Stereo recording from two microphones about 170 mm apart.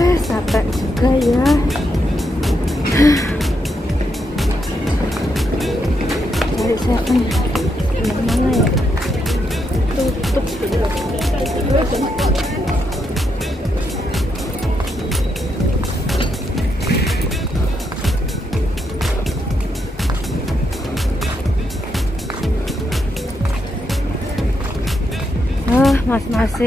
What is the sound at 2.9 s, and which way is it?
Music, 20° left (ahead or behind).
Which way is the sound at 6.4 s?
Centre (ahead or behind).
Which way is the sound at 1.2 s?
Centre (ahead or behind).